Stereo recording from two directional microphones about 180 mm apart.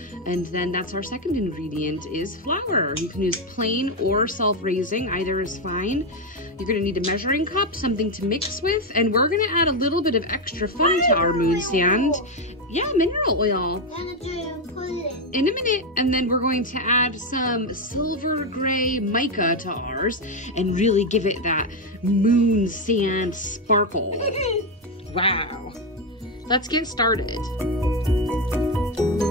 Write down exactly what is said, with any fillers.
And then that's our second ingredient is flour. You can use plain or self-raising, either is fine. You're gonna need a measuring cup, something to mix with, and we're gonna add a little bit of extra fun to our moon stand. Yeah, mineral oil. In a minute, and then we're going to add some silver gray mica to ours and really give it that moon sand sparkle. Wow. Let's get started.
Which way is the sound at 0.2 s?
50° left (ahead or behind).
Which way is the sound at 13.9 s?
35° left (ahead or behind).